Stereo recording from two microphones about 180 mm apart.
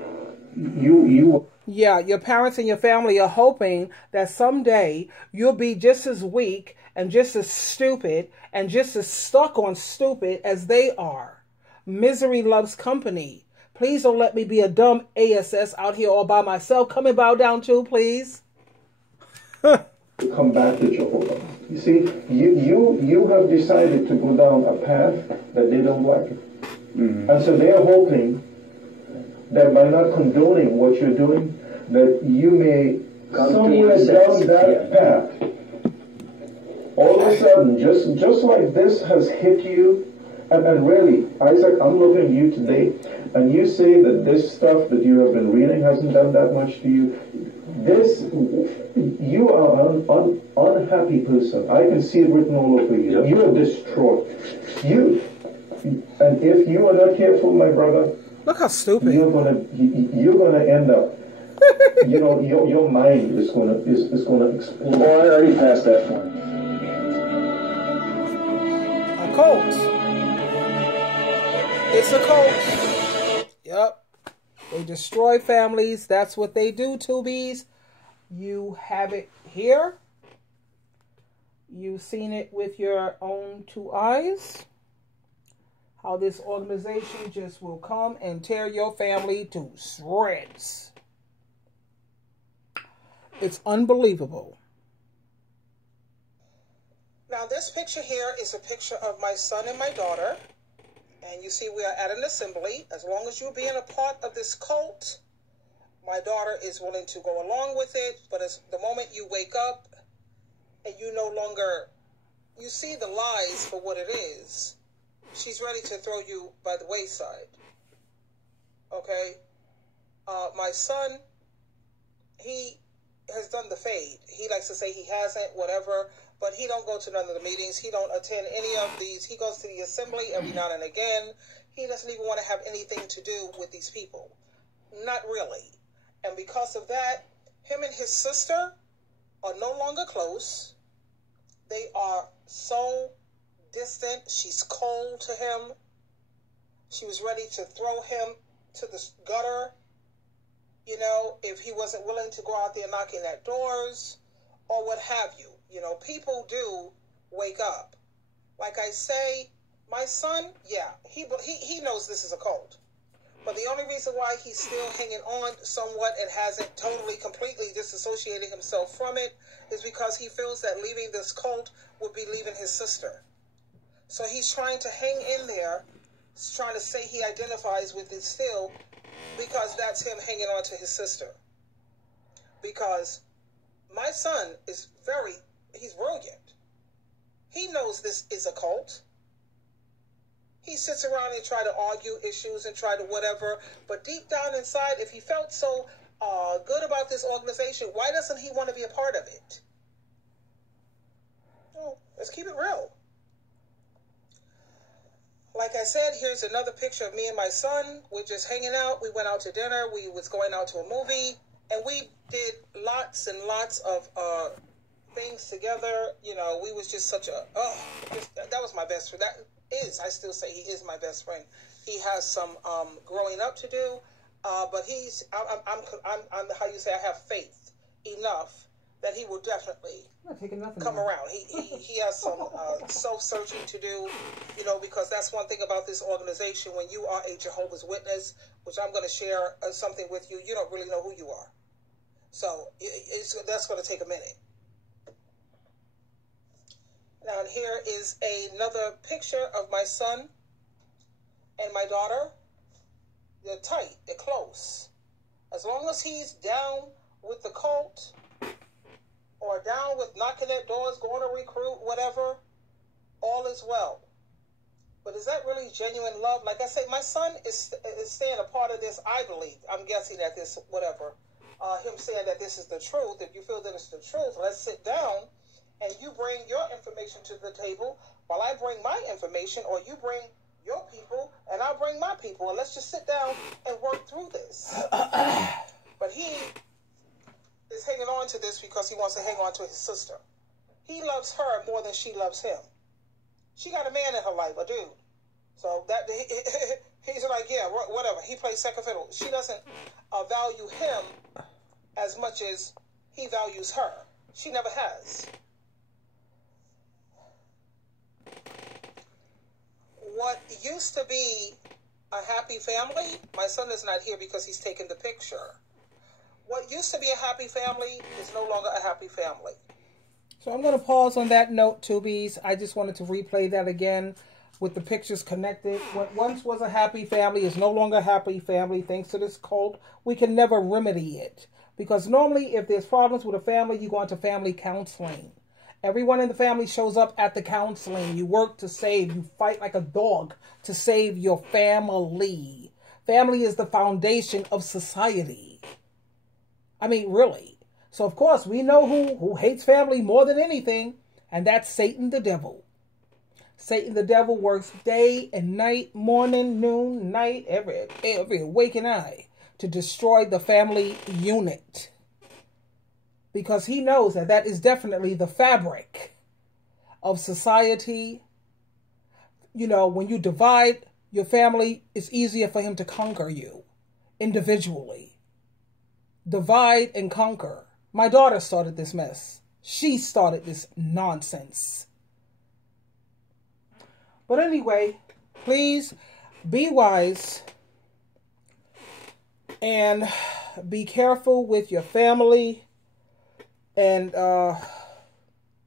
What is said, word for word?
you you. Yeah, your parents and your family are hoping that someday you'll be just as weak and just as stupid and just as stuck on stupid as they are. Misery loves company. Please don't let me be a dumb A S S out here all by myself. Come and bow down too, please. Come back to Jehovah. You see, you you you have decided to go down a path that they don't like. Mm-hmm. And so they are hoping that by not condoning what you're doing, that you may come somewhere down that yeah. path. All of a sudden, just just like this has hit you, and, and really, Isaac, I'm looking at you today, and you say that this stuff that you have been reading hasn't done that much to you. This, you are an un, unhappy person. I can see it written all over you. Yep. You are distraught. You, and if you are not careful, my brother, look how stupid you're gonna. You're gonna end up. You know, your your mind is gonna is is gonna explode. Oh, I already passed that point. A cult. It's a cult. Yep. They destroy families. That's what they do, Tubies. You have it here. You've seen it with your own two eyes. How this organization just will come and tear your family to shreds. It's unbelievable. Now this picture here is a picture of my son and my daughter. And you see we are at an assembly. As long as you're being a part of this cult, my daughter is willing to go along with it. But as the moment you wake up and you no longer, you see the lies for what it is, she's ready to throw you by the wayside. Okay? Uh, my son, he has done the fade. He likes to say he hasn't, whatever. But he don't go to none of the meetings. He don't attend any of these. He goes to the assembly every now and again. He doesn't even want to have anything to do with these people. Not really. And because of that, him and his sister are no longer close. They are so distant. She's cold to him. She was ready to throw him to the gutter. You know, if he wasn't willing to go out there knocking at doors or what have you. You know, people do wake up. Like I say, my son, yeah, he, he he knows this is a cult. But the only reason why he's still hanging on somewhat and hasn't totally, completely disassociated himself from it is because he feels that leaving this cult would be leaving his sister. So he's trying to hang in there, trying to say he identifies with it still, because that's him hanging on to his sister. Because my son is very... He's brilliant. He knows this is a cult. He sits around and try to argue issues and try to whatever. But deep down inside, if he felt so uh, good about this organization, why doesn't he want to be a part of it? No, let's keep it real. Like I said, here's another picture of me and my son. We're just hanging out. We went out to dinner. We was going out to a movie. And we did lots and lots of uh, things together. You know, we was just such a, oh, just, that was my best friend. That is, I still say he is my best friend. He has some um, growing up to do. Uh, but he's, I'm, I'm, I'm, I'm, how you say, I have faith enough that he will definitely come now. around. He, he he has some uh, self-searching to do, you know, because that's one thing about this organization. When you are a Jehovah's Witness, which I'm going to share uh, something with you, you don't really know who you are. So it, it's, that's going to take a minute. Now here is another picture of my son and my daughter. They're tight. They're close. As long as he's down with the cult, or down with knocking at doors, going to recruit, whatever, all is well. But is that really genuine love? Like I said, my son is, is saying a part of this, I believe. I'm guessing that this, whatever, uh, him saying that this is the truth. If you feel that it's the truth, let's sit down and you bring your information to the table while I bring my information, or you bring your people and I'll bring my people, and let's just sit down and work through this. But he is hanging on to this because he wants to hang on to his sister. He loves her more than she loves him. She got a man in her life, a dude. So that he, he's like, yeah, whatever. He plays second fiddle. She doesn't uh, value him as much as he values her. She never has. What used to be a happy family, my son is not here because he's taking the picture. What used to be a happy family is no longer a happy family. So I'm going to pause on that note, Tubies. I just wanted to replay that again with the pictures connected. What once was a happy family is no longer a happy family thanks to this cult. We can never remedy it. Because normally if there's problems with a family, you go into family counseling. Everyone in the family shows up at the counseling. You work to save. You fight like a dog to save your family. Family is the foundation of society. I mean, really. So, of course, we know who, who hates family more than anything, and that's Satan the devil. Satan the devil works day and night, morning, noon, night, every, every waking eye to destroy the family unit. Because he knows that that is definitely the fabric of society. You know, when you divide your family, it's easier for him to conquer you individually. Divide and conquer. My daughter started this mess. She started this nonsense. But anyway, please be wise and be careful with your family. And uh,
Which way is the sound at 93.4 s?
25° left (ahead or behind).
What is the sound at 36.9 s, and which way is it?
A man's voice, 60° right (ahead or behind).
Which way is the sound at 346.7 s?
25° left (ahead or behind).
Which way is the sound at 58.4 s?
20° left (ahead or behind).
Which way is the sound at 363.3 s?
25° left (ahead or behind).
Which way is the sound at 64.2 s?
60° right (ahead or behind).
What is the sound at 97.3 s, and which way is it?
A man's voice, 25° right (ahead or behind).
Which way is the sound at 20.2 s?
55° right (ahead or behind).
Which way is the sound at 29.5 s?
65° right (ahead or behind).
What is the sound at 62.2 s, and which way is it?
Speech, 60° right (ahead or behind).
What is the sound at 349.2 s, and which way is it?
Speech, 20° left (ahead or behind).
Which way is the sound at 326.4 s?
25° left (ahead or behind).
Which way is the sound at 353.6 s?
25° left (ahead or behind).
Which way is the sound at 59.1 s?
60° right (ahead or behind).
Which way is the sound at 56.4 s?
60° right (ahead or behind).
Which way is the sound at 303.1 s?
20° right (ahead or behind).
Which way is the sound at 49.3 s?
60° right (ahead or behind).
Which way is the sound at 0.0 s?
60° right (ahead or behind).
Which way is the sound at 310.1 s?
20° right (ahead or behind).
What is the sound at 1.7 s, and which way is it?
Speech, 25° left (ahead or behind).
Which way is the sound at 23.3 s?
60° right (ahead or behind).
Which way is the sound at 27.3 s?
60° right (ahead or behind).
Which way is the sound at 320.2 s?
25° left (ahead or behind).